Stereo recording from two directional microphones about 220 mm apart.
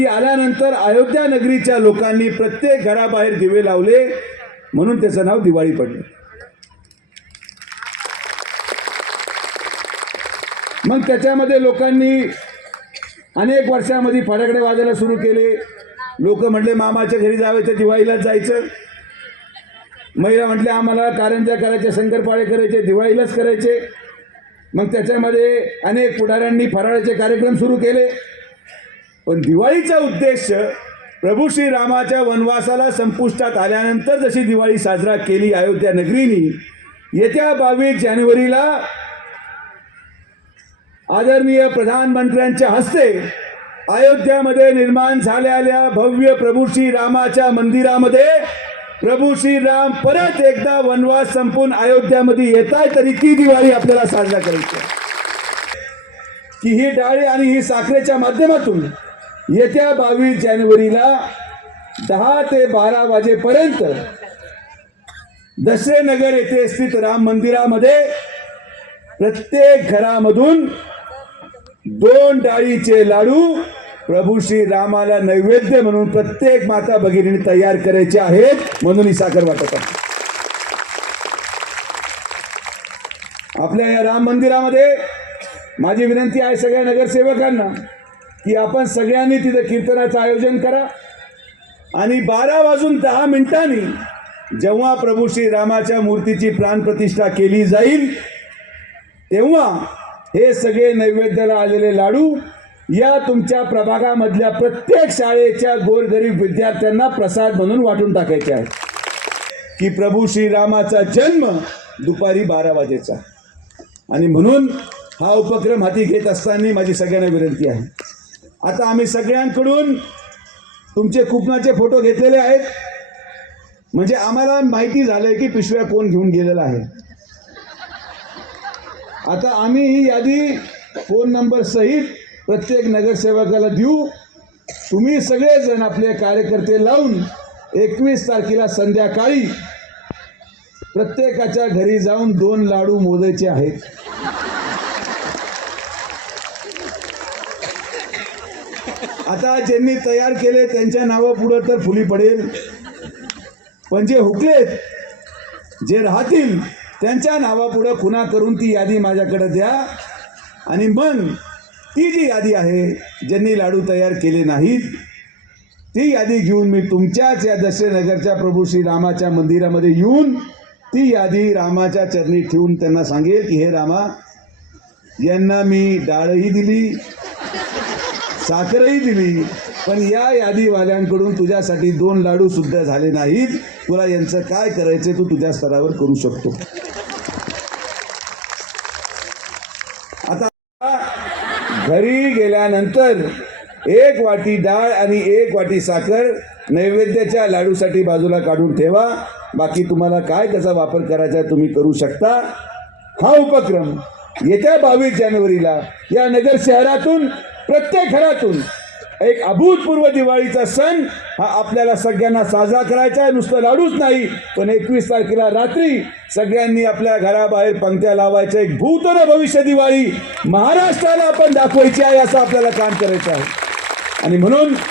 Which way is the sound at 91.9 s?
30° right (ahead or behind).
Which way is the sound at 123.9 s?
50° right (ahead or behind).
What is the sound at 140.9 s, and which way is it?
A man's voice, 50° right (ahead or behind).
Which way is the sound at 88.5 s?
45° right (ahead or behind).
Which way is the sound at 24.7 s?
50° right (ahead or behind).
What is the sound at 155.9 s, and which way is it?
A man's voice, 55° right (ahead or behind).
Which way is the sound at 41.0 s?
50° right (ahead or behind).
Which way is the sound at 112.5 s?
50° right (ahead or behind).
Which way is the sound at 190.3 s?
50° right (ahead or behind).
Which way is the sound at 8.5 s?
45° left (ahead or behind).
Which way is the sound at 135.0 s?
50° right (ahead or behind).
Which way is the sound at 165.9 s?
50° right (ahead or behind).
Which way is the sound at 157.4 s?
50° right (ahead or behind).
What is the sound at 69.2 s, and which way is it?
A man's voice, 45° right (ahead or behind).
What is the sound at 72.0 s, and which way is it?
A man's voice, 45° right (ahead or behind).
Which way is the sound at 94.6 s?
50° right (ahead or behind).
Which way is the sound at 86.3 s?
40° right (ahead or behind).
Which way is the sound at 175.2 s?
50° right (ahead or behind).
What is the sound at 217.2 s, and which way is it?
A man's voice, 30° right (ahead or behind).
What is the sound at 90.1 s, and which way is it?
A man's voice, 35° right (ahead or behind).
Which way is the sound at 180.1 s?
50° right (ahead or behind).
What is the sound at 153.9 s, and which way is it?
A man's voice, 50° right (ahead or behind).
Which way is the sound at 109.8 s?
45° right (ahead or behind).